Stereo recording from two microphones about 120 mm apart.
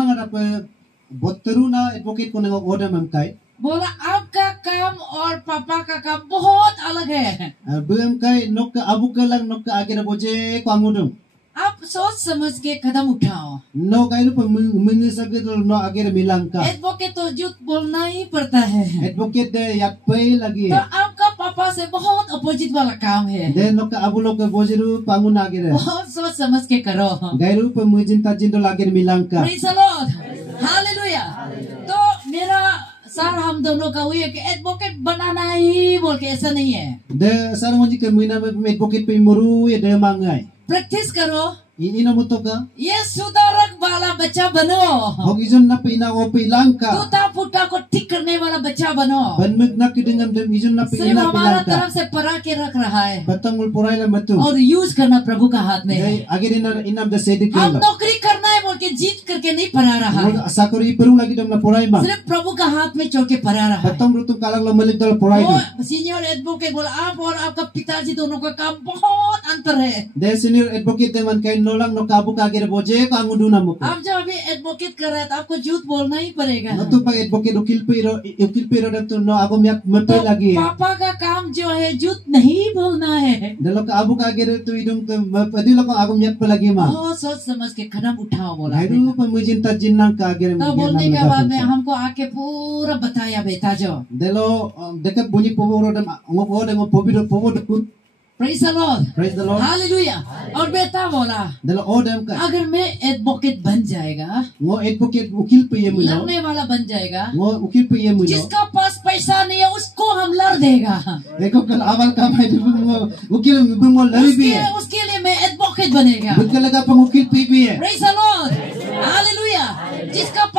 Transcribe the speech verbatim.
Apa बदतरुना advocate को ने order ममताई बोला आपका काम और पापा का काम बहुत अलग है बमकाई नोक अबू कलंग नोक आगे रे बोजे कामुदम आप सोच समझ के कदम उठाओ नो गाइलो पर मिनी सके तो नो आगे रे मिलांग का एडवोकेट तो झूठ बोलना ही पड़ता है एडवोकेट दे या पे लगी तो आपका पापा से बहुत अपोजिट वाला काम है दे नोक अबू लोग बोजेरु पांगुन आगे रे बहुत सोच समझ के करो गाइलो पर मुजिन ताजिन तो आगे रे मिलांग का प्रेज द लॉर्ड हालेलुया तो मेरा सर हम दोनों का हुई है कि एडवोकेट बनाना ही बोल के ऐसा नहीं है दे सर मुझे के महीना में एडवोकेट पे मरू ये दे मांगा है प्रैक्टिस करो ini na muto ka ये सुधारक वाला बच्चा बनो होगिजन ना पिना ओ पिलांका टूटा फूटा को ठीक करने वाला बच्चा बनो बनमत ना किदंगम दम इजन ना पिना पिलांका हमारा तरफ से परा के रख रहा है बतंगुल पुराइला मत और यूज करना प्रभु का हाथ में है आगे इना इनाम द सेद के हम नौकरी करना है बोल के जीत करके नहीं परा रहा है साकरी परु लगी दम ना पुराई मा सिर्फ प्रभु का हाथ में छोड़ के परा रहा है बतंग रुतु कालग ल मलिक दल पुराई दो सीनियर एडवोकेट बोल आप और आपका पिताजी दोनों का काम बहुत अंतर है दे सीनियर एडवोकेट दे मन काइन नोलंग नो काबू का आगे बोझे का अंगुडू ना मुको आप जब अभी एडवोकेट कर रहे हैं तो आपको झूठ बोलना ही पड़ेगा न तो पर एडवोकेट वकील पे वकील पे रह तो नो आगो में मत लगी है पापा का काम जो है झूठ नहीं बोलना है दलो का आबू का आगे तो इदम तो पदी लोग आगो में पे लगी मां बहुत सोच समझ के कदम उठाओ बोला है रूप मुजिन ता जिन्ना का आगे तो बोलने के बाद में हमको आके पूरा बताया बेटा जो दलो देख बुनी पोवो दम ngो दम पोबिरो पोवो दु Praise the Lord. Praise the Lord. Hallelujah. और बेटा बोला अगर मैं एडवोकेट बन जाएगा वो एडवोकेट वकील पे ये मिलो लड़ने वाला बन जाएगा वो वकील पे ये मिलो जिसका पास पैसा नहीं है उसको हम लड़ देगा देखो कल अवल काम है वकील वो लड़ी भी है उसके लिए मैं एडवोकेट बनेगा मुझे लगा पर वकील पे भी है Praise the Lord. Hallelujah. जिसका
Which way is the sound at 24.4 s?
20° left (ahead or behind).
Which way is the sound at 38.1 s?
20° left (ahead or behind).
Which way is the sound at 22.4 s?
20° left (ahead or behind).